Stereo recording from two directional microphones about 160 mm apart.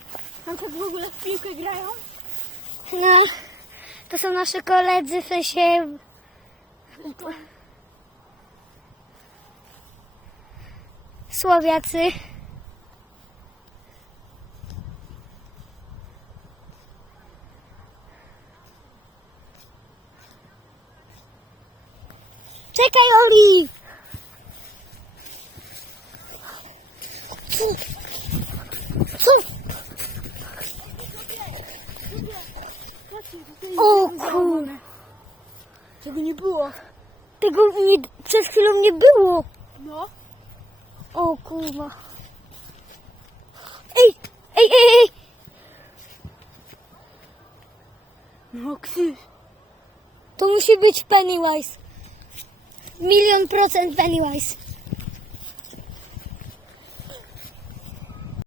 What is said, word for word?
Tam to w ogóle w piłkę grają? No, to są nasze koledzy, w sensie... Słowiacy. Czekaj, Oli! Co? Co? O kur... Tego nie było. Tego nie, przed chwilą nie było. No. O kurwa. Ej, ej, ej, ej. No ksy. To musi być Pennywise. Milion procent Pennywise.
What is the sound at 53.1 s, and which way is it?
A woman's voice, 60° right (ahead or behind).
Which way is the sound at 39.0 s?
20° right (ahead or behind).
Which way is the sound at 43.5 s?
25° right (ahead or behind).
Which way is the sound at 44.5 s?
5° right (ahead or behind).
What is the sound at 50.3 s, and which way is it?
Speech, 30° right (ahead or behind).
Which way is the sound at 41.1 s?
35° right (ahead or behind).